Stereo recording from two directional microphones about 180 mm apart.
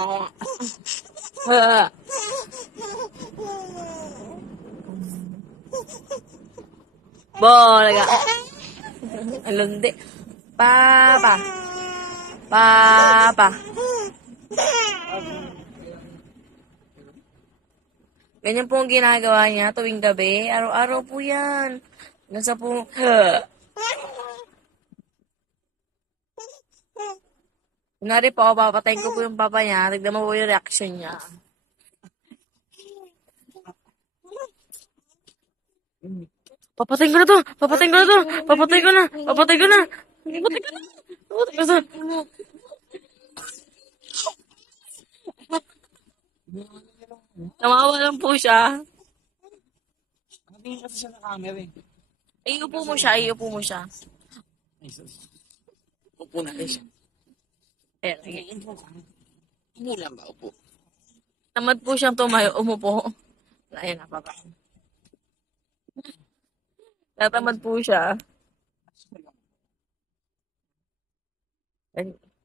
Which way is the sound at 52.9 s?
10° left (ahead or behind).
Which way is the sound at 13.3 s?
15° right (ahead or behind).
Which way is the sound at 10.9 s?
15° right (ahead or behind).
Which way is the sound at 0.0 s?
30° right (ahead or behind).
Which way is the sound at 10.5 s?
25° right (ahead or behind).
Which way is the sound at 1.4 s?
20° right (ahead or behind).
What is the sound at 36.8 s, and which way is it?
A man's voice, 5° left (ahead or behind).